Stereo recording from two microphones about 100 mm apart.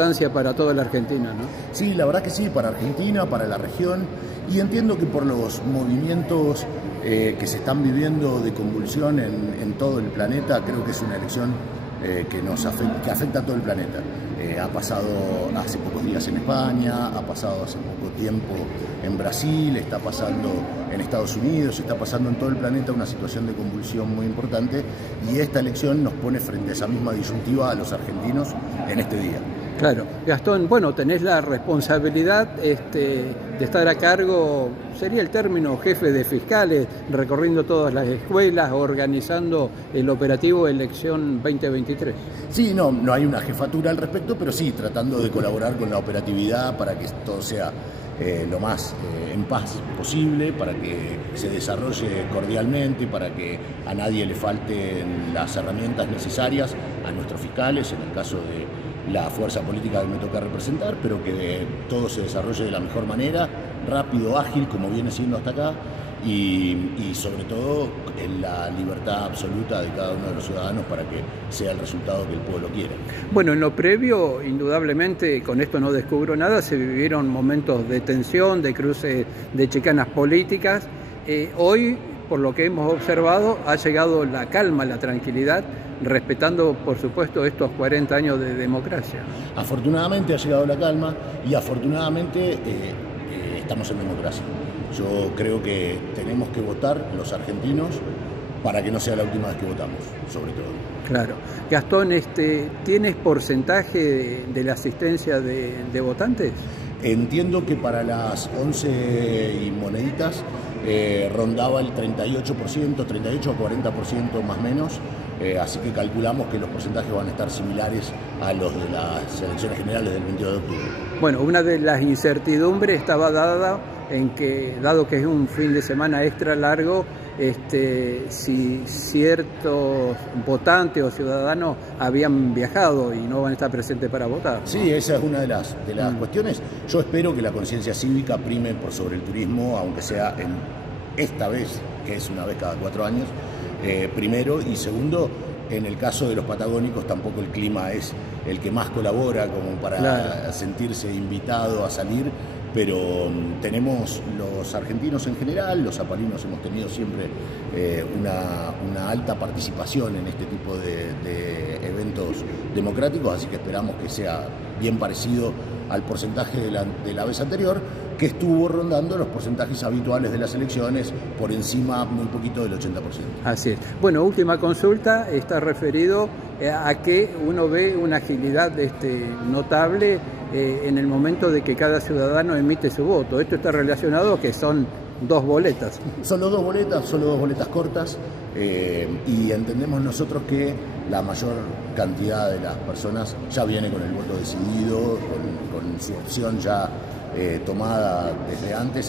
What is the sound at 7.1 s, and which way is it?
Speech, 35° left (ahead or behind).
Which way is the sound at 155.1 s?
40° left (ahead or behind).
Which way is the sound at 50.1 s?
60° left (ahead or behind).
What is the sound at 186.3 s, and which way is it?
A man's voice, 45° left (ahead or behind).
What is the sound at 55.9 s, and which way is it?
A man's voice, 60° left (ahead or behind).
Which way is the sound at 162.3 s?
45° left (ahead or behind).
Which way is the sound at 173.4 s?
30° left (ahead or behind).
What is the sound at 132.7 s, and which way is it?
Speech, 30° left (ahead or behind).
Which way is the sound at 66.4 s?
60° left (ahead or behind).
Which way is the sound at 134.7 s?
40° left (ahead or behind).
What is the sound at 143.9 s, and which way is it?
Speech, 40° left (ahead or behind).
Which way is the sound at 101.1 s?
25° left (ahead or behind).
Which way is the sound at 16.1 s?
45° left (ahead or behind).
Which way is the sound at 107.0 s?
40° left (ahead or behind).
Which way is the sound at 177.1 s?
30° left (ahead or behind).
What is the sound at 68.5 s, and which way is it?
Speech, 65° left (ahead or behind).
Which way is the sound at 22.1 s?
40° left (ahead or behind).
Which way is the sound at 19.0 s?
40° left (ahead or behind).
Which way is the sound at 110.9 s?
45° left (ahead or behind).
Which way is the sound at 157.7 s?
35° left (ahead or behind).